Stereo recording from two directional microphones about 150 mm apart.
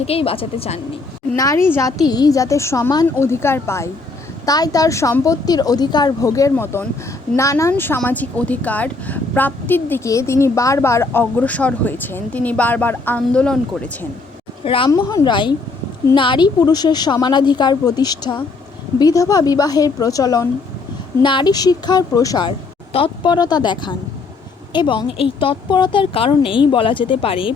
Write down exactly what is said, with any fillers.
থেকেই বাঁচাতে চাননি। নারী জাতি যাতে সমান অধিকার পায়, তাই তার সম্পত্তির অধিকার ভোগের মতন নানান সামাজিক অধিকার প্রাপ্তির দিকে তিনি বারবার অগ্রসর হয়েছেন, তিনি বারবার আন্দোলন করেছেন। রামমোহন রায় নারী পুরুষের সমানাধিকার প্রতিষ্ঠা, বিধবা বিবাহের প্রচলন, নারী শিক্ষার প্রসার তৎপরতা দেখান এবং এই তৎপরতার কারণেই বলা যেতে পারে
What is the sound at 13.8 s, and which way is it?
Speech, 10° left (ahead or behind).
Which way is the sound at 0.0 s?
40° left (ahead or behind).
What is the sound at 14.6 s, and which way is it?
A woman's voice, 35° left (ahead or behind).